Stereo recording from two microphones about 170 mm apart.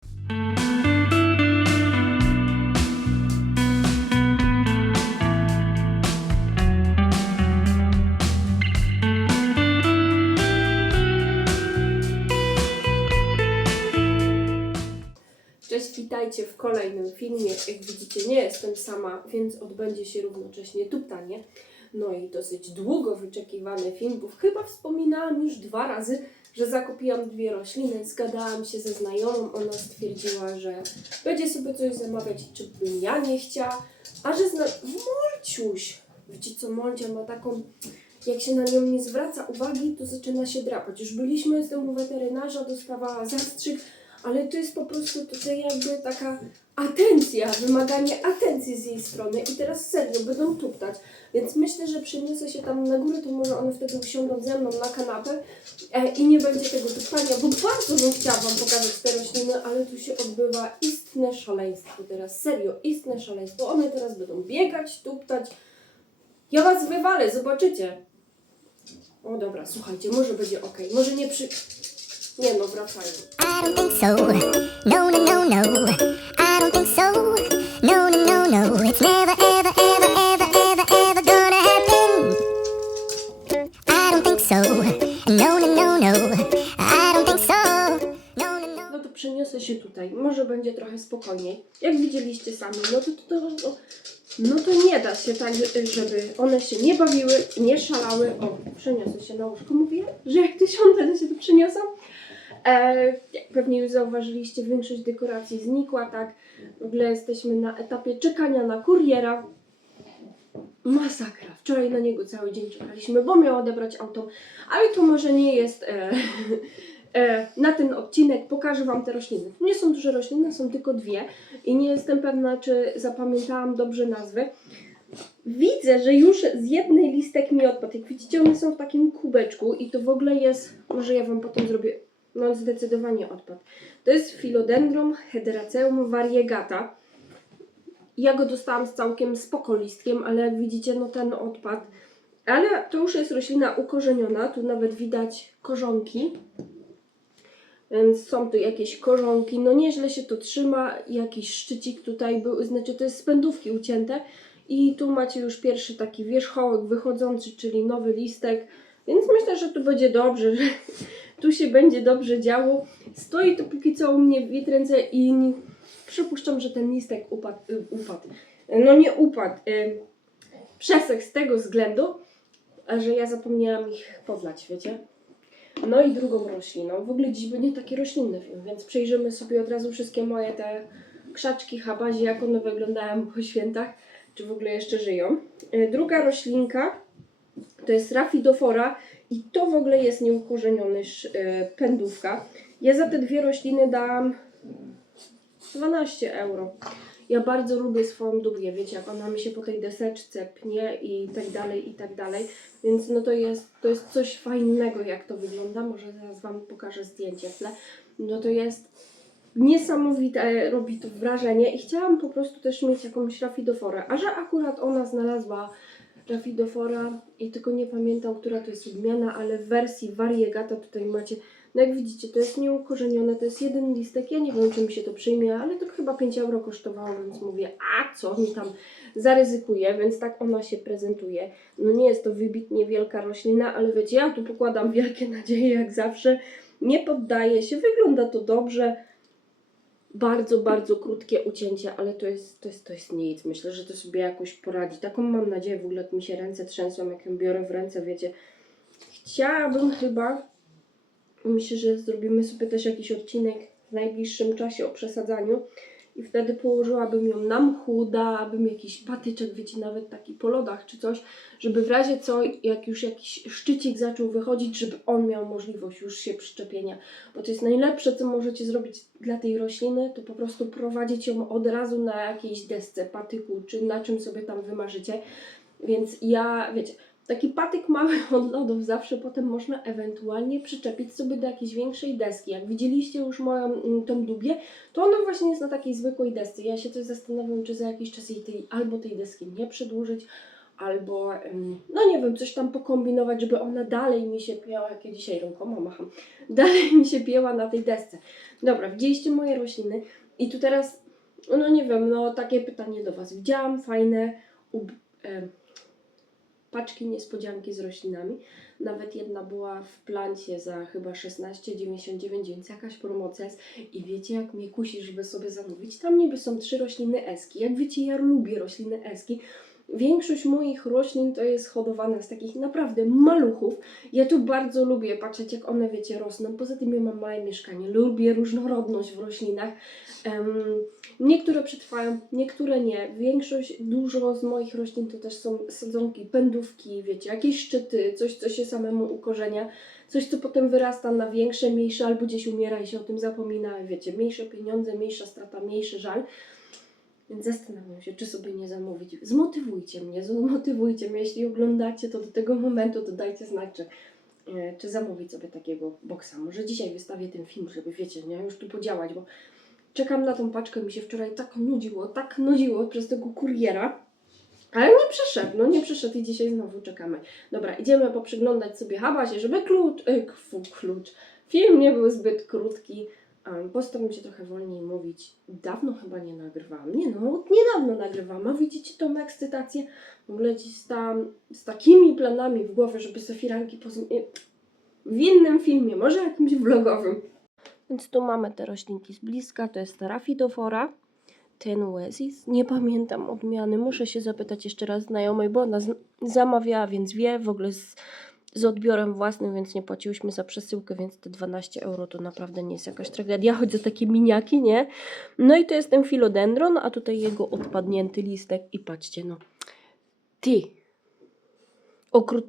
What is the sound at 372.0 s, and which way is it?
Speech, 10° right (ahead or behind).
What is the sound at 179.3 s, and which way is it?
A woman's voice, 10° right (ahead or behind).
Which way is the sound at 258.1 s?
10° right (ahead or behind).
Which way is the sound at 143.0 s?
5° right (ahead or behind).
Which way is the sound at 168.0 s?
85° right.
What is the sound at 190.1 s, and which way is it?
Speech, 5° right (ahead or behind).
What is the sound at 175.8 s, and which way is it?
Speech, 35° left (ahead or behind).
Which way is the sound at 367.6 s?
10° right (ahead or behind).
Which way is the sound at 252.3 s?
10° right (ahead or behind).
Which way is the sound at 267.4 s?
10° right (ahead or behind).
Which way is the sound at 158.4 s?
5° right (ahead or behind).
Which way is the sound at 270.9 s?
10° right (ahead or behind).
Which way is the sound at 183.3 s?
10° right (ahead or behind).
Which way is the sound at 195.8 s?
5° right (ahead or behind).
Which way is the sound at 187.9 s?
10° right (ahead or behind).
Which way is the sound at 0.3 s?
Centre (ahead or behind).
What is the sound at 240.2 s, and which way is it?
Speech, centre (ahead or behind).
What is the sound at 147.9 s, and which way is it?
Speech, 5° right (ahead or behind).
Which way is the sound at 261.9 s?
Centre (ahead or behind).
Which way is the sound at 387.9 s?
Centre (ahead or behind).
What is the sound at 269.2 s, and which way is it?
Speech, 5° right (ahead or behind).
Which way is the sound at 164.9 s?
Centre (ahead or behind).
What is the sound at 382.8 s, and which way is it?
Speech, 10° right (ahead or behind).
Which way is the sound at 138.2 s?
10° right (ahead or behind).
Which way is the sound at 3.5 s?
Centre (ahead or behind).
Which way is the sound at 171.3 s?
10° right (ahead or behind).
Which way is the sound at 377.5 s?
5° right (ahead or behind).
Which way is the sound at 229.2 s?
5° right (ahead or behind).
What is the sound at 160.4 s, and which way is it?
Speech, centre (ahead or behind).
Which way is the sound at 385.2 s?
10° right (ahead or behind).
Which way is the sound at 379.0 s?
10° right (ahead or behind).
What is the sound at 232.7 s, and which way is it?
Speech, 10° right (ahead or behind).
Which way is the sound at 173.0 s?
10° right (ahead or behind).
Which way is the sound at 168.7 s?
10° right (ahead or behind).